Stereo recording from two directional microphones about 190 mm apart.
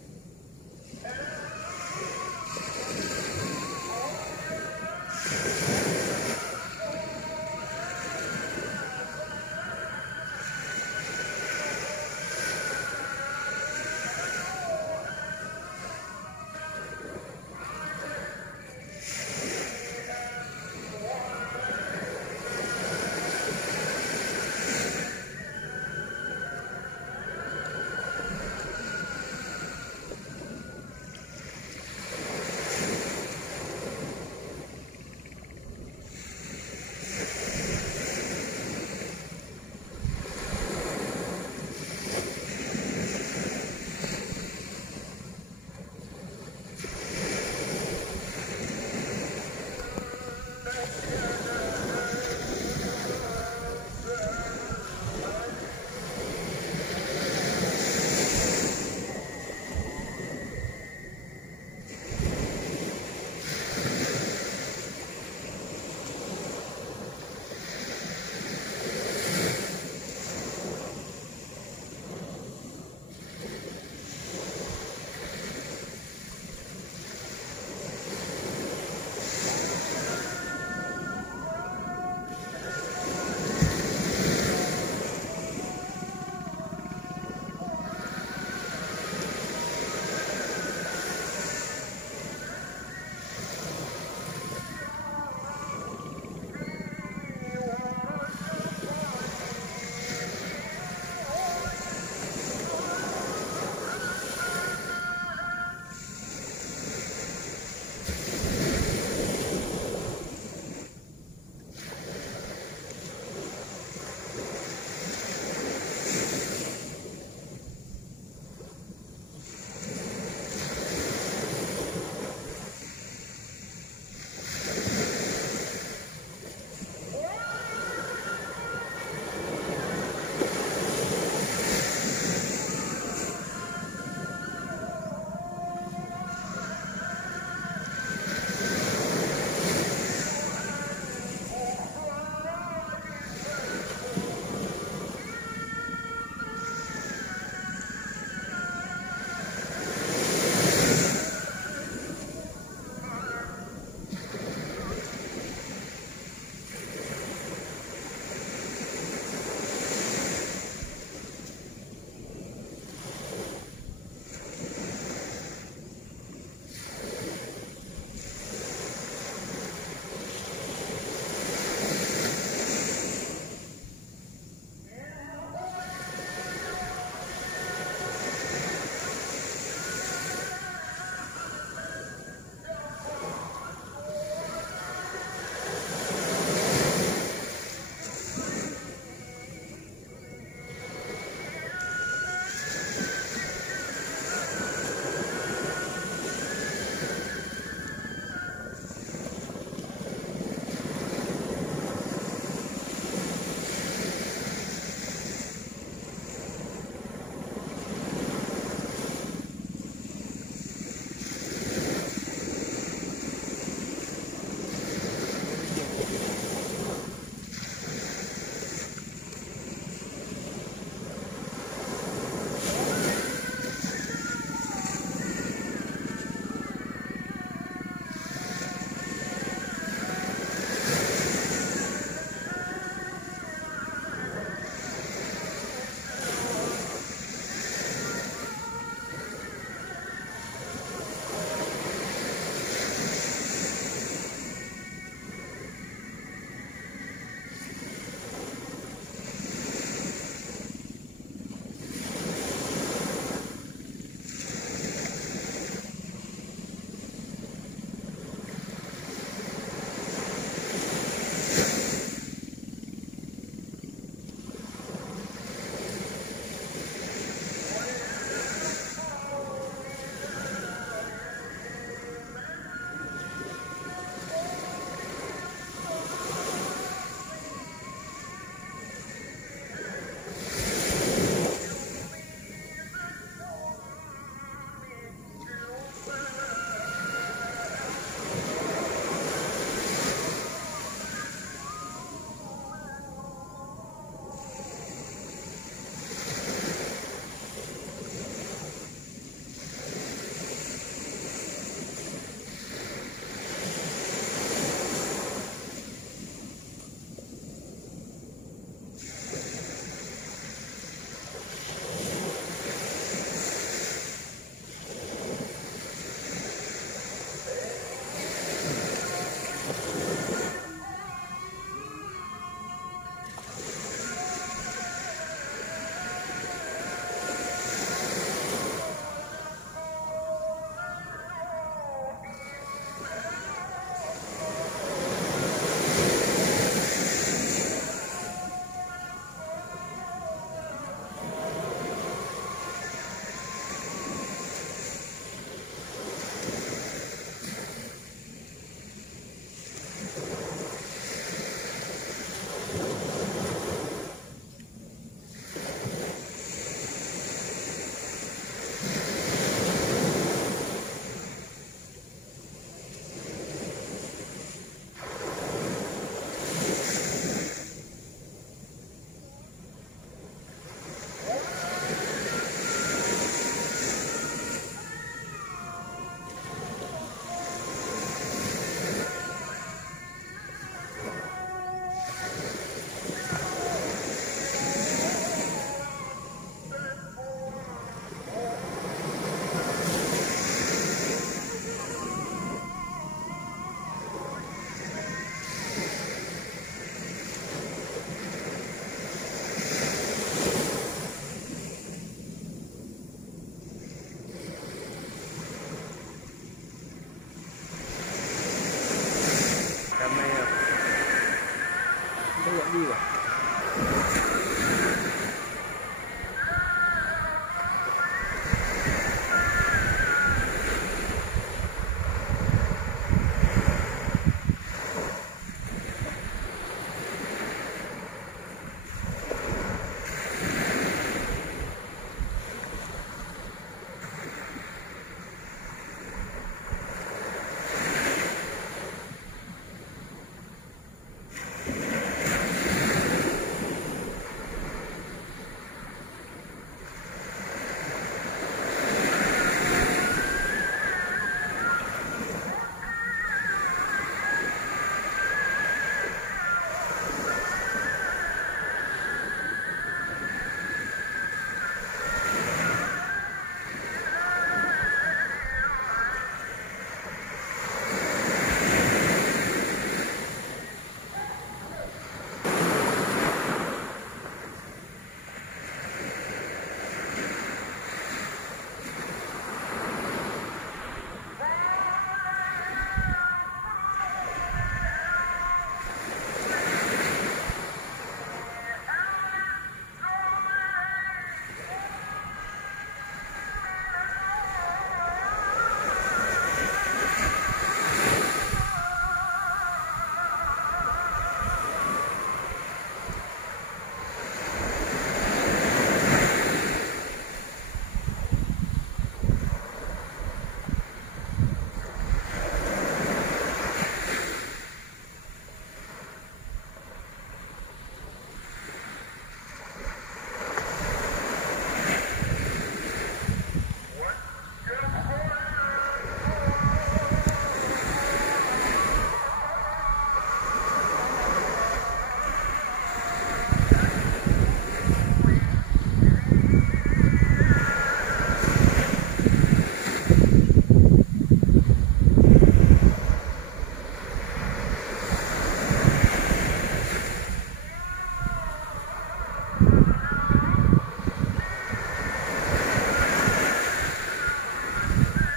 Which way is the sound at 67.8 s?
70° left (ahead or behind).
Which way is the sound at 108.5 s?
60° left (ahead or behind).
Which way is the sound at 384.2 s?
65° left (ahead or behind).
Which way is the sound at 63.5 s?
70° left (ahead or behind).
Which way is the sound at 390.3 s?
65° left (ahead or behind).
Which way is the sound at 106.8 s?
65° left (ahead or behind).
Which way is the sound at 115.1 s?
70° left (ahead or behind).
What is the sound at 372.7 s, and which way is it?
Vehicle, 65° left (ahead or behind).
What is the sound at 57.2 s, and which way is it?
Vehicle, 70° left (ahead or behind).